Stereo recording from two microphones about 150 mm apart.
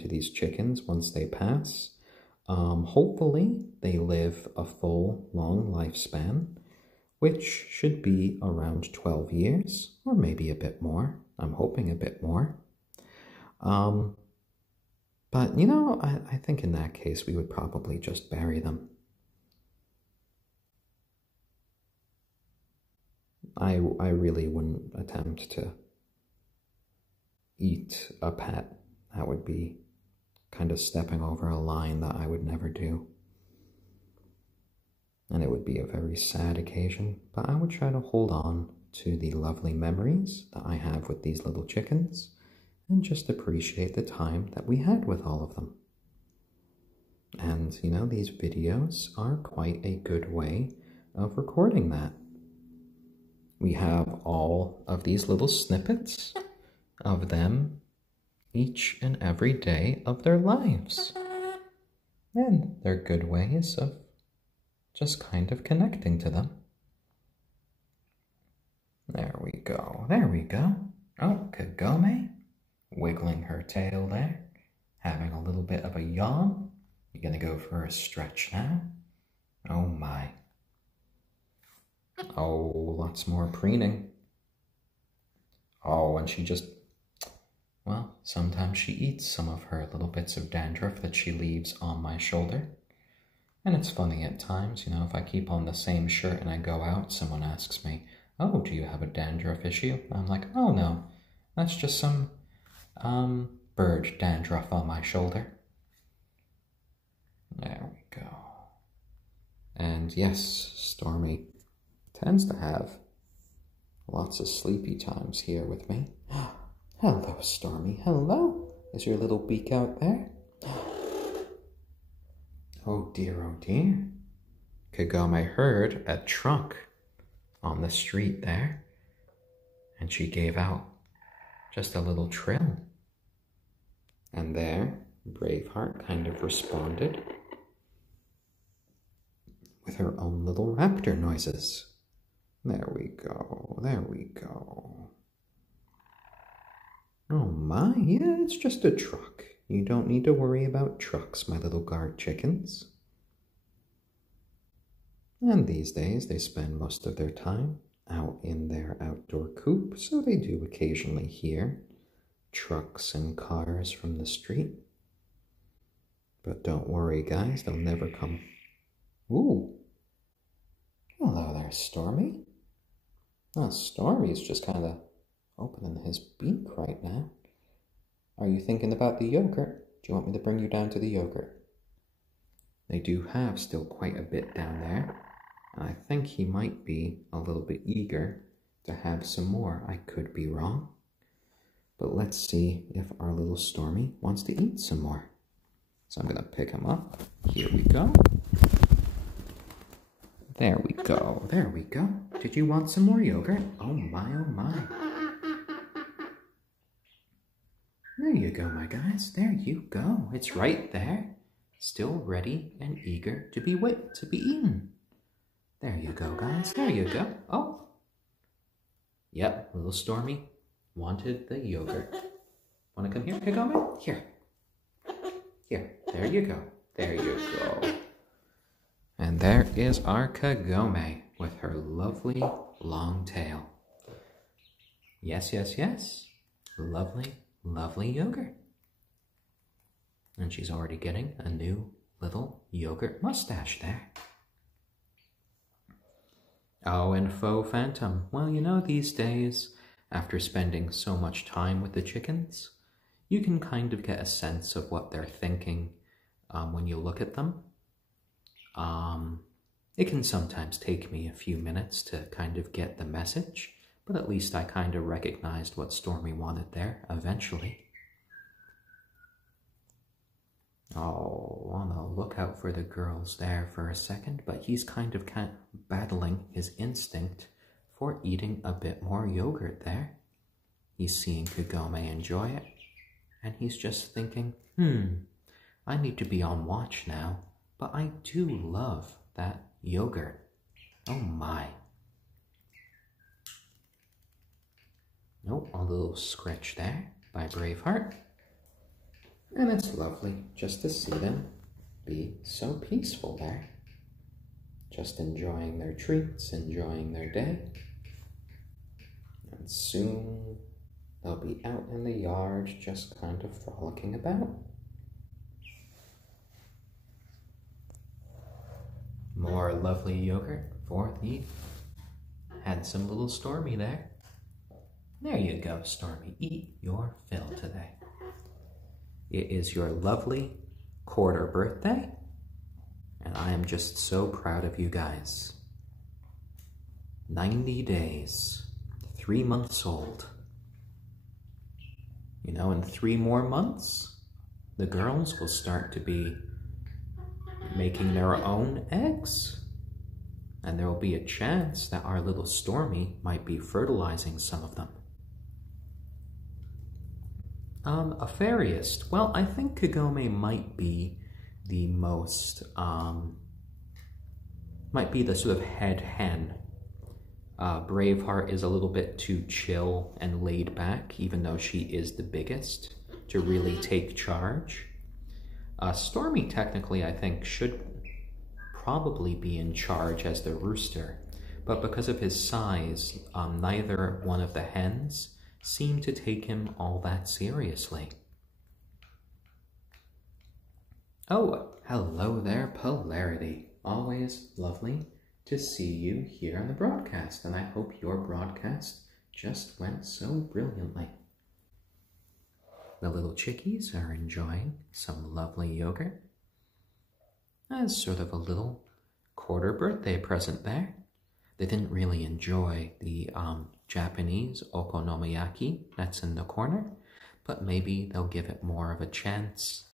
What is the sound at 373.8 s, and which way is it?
Speech, 5° left (ahead or behind).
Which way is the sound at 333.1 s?
15° left (ahead or behind).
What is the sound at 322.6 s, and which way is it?
Speech, centre (ahead or behind).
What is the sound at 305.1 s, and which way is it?
Speech, 35° left (ahead or behind).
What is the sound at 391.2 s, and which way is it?
Speech, 10° left (ahead or behind).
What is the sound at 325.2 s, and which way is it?
Speech, 10° left (ahead or behind).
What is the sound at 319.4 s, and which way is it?
Speech, centre (ahead or behind).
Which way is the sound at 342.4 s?
20° left (ahead or behind).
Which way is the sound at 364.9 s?
20° left (ahead or behind).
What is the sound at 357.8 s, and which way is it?
Speech, 10° left (ahead or behind).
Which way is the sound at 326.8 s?
10° left (ahead or behind).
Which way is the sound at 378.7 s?
10° left (ahead or behind).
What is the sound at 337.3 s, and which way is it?
Speech, 20° left (ahead or behind).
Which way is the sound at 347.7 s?
10° left (ahead or behind).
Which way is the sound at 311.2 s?
35° left (ahead or behind).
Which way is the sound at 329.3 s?
15° left (ahead or behind).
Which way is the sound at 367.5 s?
10° left (ahead or behind).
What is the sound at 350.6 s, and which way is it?
Speech, 10° left (ahead or behind).